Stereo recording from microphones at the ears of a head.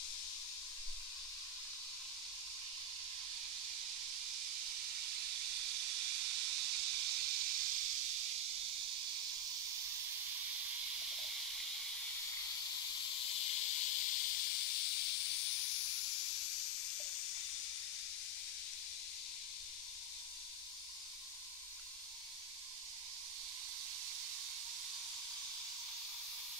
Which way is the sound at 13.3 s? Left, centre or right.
Left.